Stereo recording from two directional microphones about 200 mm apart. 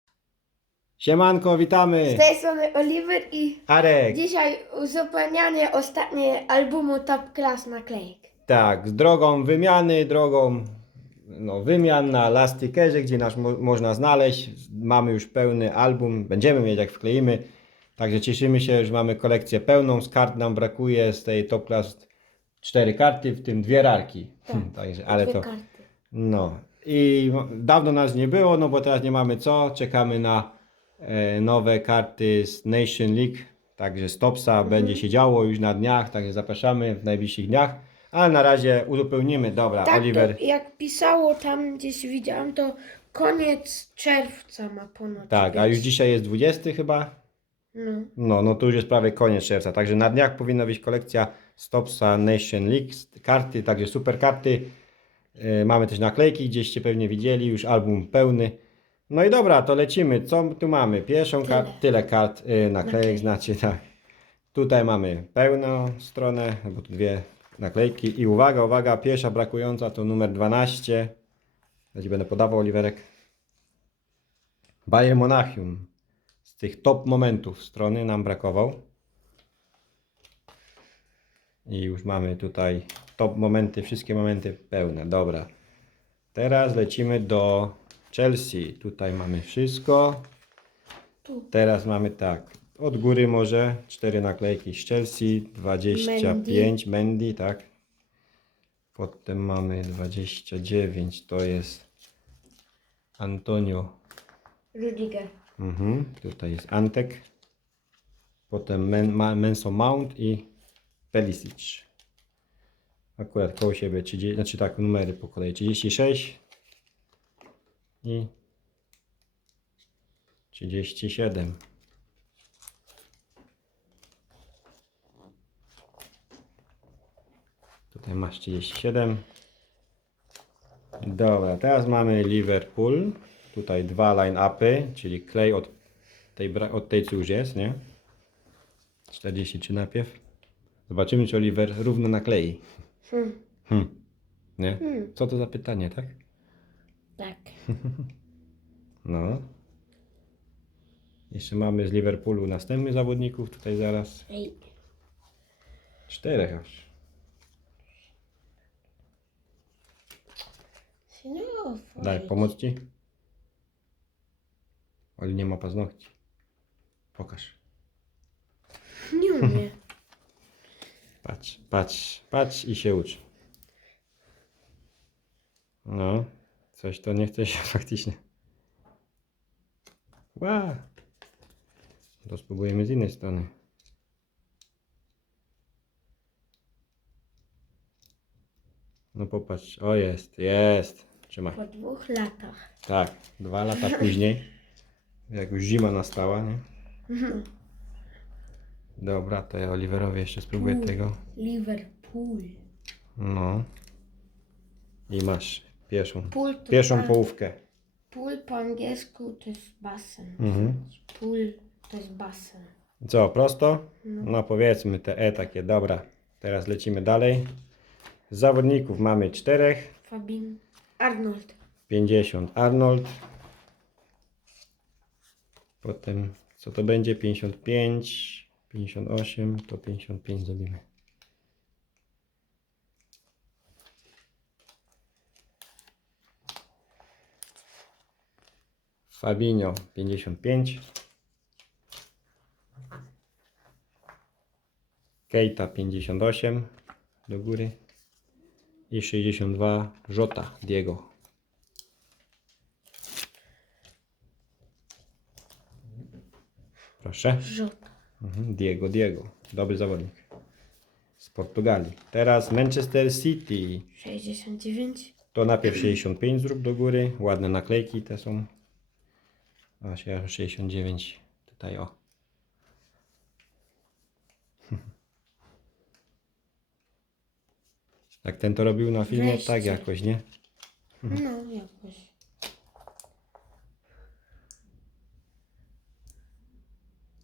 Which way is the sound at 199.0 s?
40° left (ahead or behind).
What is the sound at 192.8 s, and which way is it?
Speech, 30° left (ahead or behind).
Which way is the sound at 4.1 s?
20° right (ahead or behind).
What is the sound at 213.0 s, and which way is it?
Speech, 40° left (ahead or behind).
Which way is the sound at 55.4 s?
40° left (ahead or behind).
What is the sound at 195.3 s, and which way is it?
Speech, 40° left (ahead or behind).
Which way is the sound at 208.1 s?
40° right (ahead or behind).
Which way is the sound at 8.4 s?
40° left (ahead or behind).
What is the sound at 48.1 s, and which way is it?
Speech, 40° left (ahead or behind).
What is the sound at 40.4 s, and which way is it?
A woman's voice, 45° right (ahead or behind).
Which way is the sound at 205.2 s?
30° left (ahead or behind).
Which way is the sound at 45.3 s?
40° left (ahead or behind).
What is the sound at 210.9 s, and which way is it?
Speech, 45° right (ahead or behind).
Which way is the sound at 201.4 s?
45° right (ahead or behind).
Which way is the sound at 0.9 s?
25° left (ahead or behind).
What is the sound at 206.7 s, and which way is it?
Speech, 35° left (ahead or behind).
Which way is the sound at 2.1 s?
15° right (ahead or behind).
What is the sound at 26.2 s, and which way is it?
Speech, 45° left (ahead or behind).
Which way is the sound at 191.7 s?
35° right (ahead or behind).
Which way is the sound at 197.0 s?
45° right (ahead or behind).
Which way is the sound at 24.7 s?
35° left (ahead or behind).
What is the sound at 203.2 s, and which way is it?
Speech, 35° left (ahead or behind).